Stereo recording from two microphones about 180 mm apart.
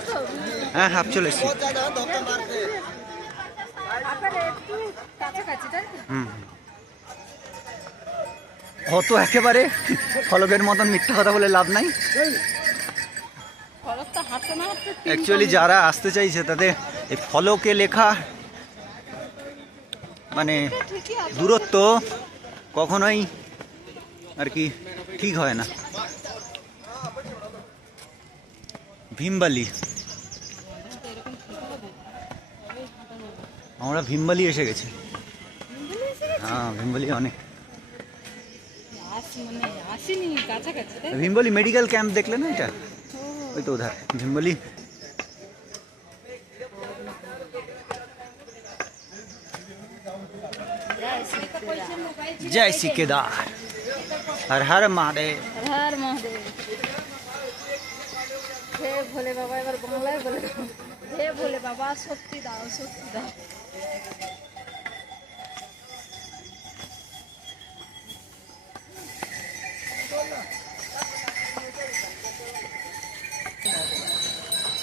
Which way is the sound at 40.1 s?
50° left (ahead or behind).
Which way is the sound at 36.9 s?
20° left (ahead or behind).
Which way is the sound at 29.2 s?
Centre (ahead or behind).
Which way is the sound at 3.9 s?
15° left (ahead or behind).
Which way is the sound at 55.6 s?
25° left (ahead or behind).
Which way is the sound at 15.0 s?
5° left (ahead or behind).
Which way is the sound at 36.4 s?
10° left (ahead or behind).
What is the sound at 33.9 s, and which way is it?
Speech, 25° left (ahead or behind).